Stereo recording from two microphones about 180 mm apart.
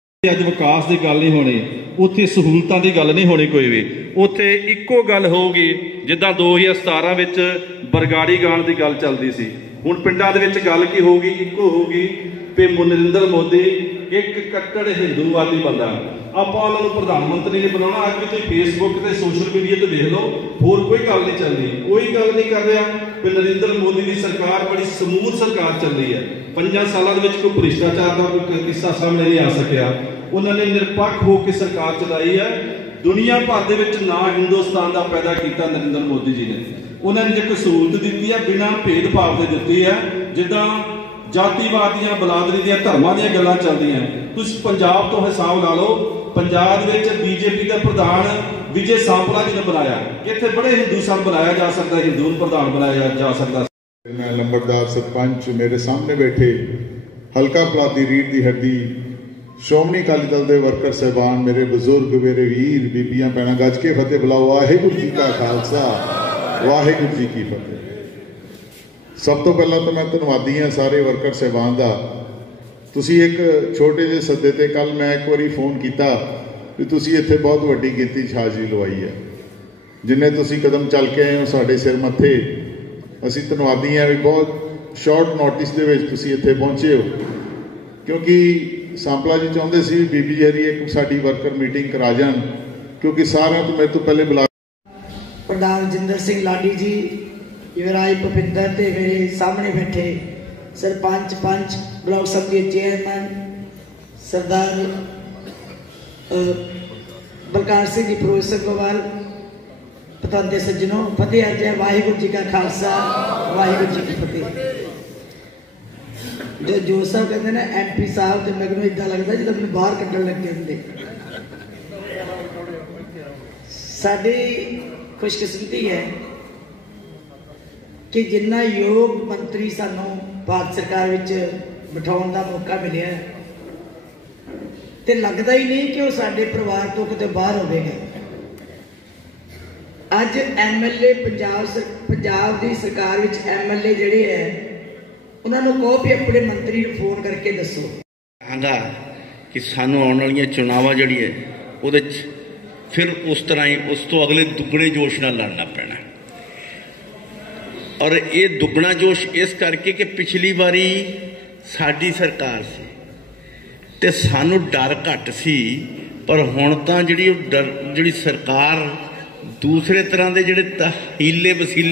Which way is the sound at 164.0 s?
55° right (ahead or behind).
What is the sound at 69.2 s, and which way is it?
A man's voice, 55° right (ahead or behind).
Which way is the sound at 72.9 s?
55° right (ahead or behind).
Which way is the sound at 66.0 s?
10° left (ahead or behind).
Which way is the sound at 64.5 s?
55° right (ahead or behind).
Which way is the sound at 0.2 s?
50° right (ahead or behind).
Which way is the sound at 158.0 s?
50° right (ahead or behind).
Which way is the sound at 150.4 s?
50° right (ahead or behind).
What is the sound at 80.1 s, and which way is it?
A man's voice, 60° right (ahead or behind).